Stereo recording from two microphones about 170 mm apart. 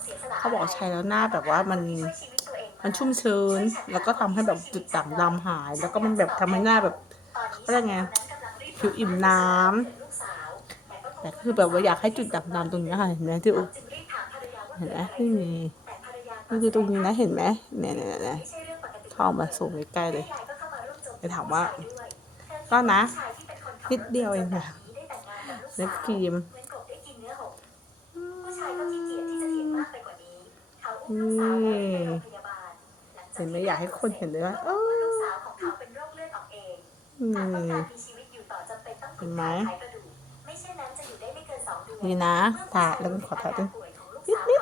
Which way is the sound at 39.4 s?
Centre (ahead or behind).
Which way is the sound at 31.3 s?
10° left (ahead or behind).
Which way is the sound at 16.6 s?
Centre (ahead or behind).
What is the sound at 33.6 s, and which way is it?
Speech, 15° left (ahead or behind).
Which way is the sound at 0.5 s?
10° left (ahead or behind).